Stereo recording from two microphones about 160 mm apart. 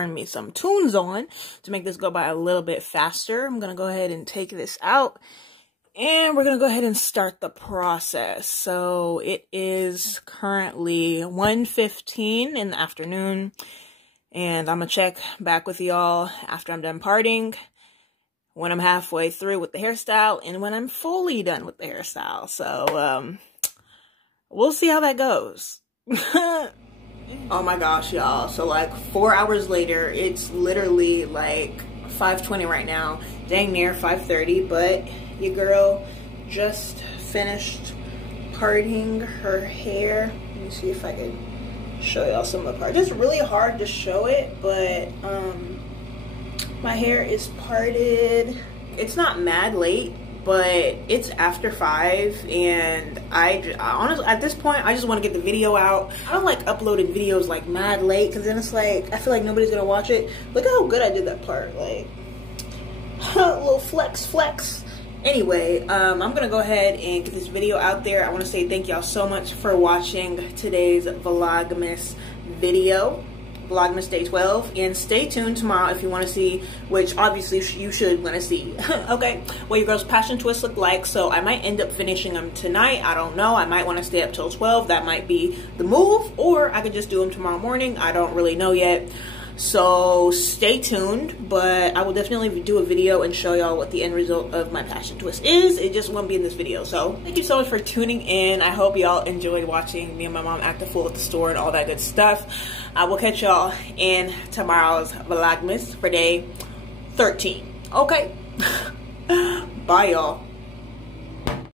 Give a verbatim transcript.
turn me some tunes on to make this go by a little bit faster. I'm going to go ahead and take this out and we're going to go ahead and start the process. So it is currently one fifteen in the afternoon and I'm going to check back with y'all after I'm done parting, when I'm halfway through with the hairstyle, and when I'm fully done with the hairstyle. So, um, we'll see how that goes. Oh my gosh, y'all. So like four hours later, it's literally like five twenty right now, dang near five thirty, but your girl just finished parting her hair. Let me see if I can show y'all some of the parts. It's really hard to show it, but um, my hair is parted. It's not mad late, but it's after five, and I, I honestly, at this point, I just want to get the video out. I don't like uploading videos like mad late, because then it's like, I feel like nobody's gonna watch it. Look how good I did that part, like, a little flex, flex. Anyway, um, I'm gonna go ahead and get this video out there. I want to say thank y'all so much for watching today's Vlogmas video. Vlogmas Day twelve, and stay tuned tomorrow if you want to see, which obviously you should want to see, okay, what your girl's passion twists look like. So I might end up finishing them tonight. I don't know. I might want to stay up till twelve. That might be the move, or I could just do them tomorrow morning. I don't really know yet. So stay tuned, but I will definitely do a video and show y'all what the end result of my passion twist is. It just won't be in this video. So thank you so much for tuning in. I hope y'all enjoyed watching me and my mom act a fool at the store and all that good stuff. I will catch y'all in tomorrow's Vlogmas for day thirteen. Okay. Bye, y'all.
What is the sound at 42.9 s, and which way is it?
A woman's voice, 50° left (ahead or behind).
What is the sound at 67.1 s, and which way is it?
Speech, 40° left (ahead or behind).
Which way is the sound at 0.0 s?
35° left (ahead or behind).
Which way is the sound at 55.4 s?
50° left (ahead or behind).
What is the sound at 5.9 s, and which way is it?
Speech, 50° left (ahead or behind).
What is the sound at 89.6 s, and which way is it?
A woman's voice, 30° left (ahead or behind).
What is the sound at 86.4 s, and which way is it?
Speech, 40° left (ahead or behind).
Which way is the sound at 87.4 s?
30° left (ahead or behind).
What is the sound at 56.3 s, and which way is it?
Speech, 35° left (ahead or behind).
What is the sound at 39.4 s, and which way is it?
Speech, 30° left (ahead or behind).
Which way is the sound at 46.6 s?
35° left (ahead or behind).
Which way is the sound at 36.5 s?
50° left (ahead or behind).